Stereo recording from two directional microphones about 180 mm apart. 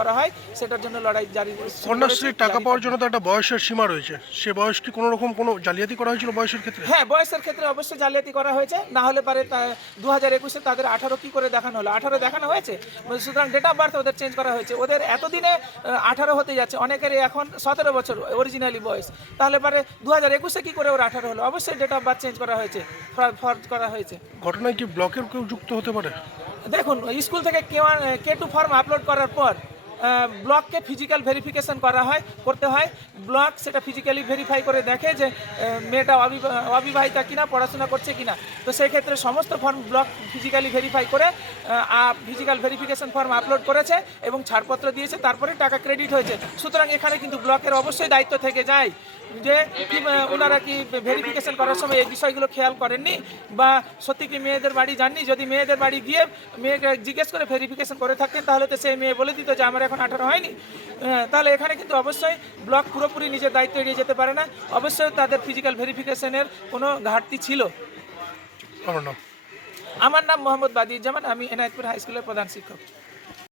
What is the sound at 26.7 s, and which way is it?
A man's voice, 30° right (ahead or behind).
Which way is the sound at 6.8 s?
35° right (ahead or behind).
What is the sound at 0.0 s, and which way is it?
A man's voice, 30° right (ahead or behind).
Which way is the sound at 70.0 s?
30° right (ahead or behind).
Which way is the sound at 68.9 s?
10° left (ahead or behind).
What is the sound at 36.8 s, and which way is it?
Speech, 30° right (ahead or behind).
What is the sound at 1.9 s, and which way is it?
A man's voice, 5° right (ahead or behind).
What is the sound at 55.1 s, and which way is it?
Speech, 35° right (ahead or behind).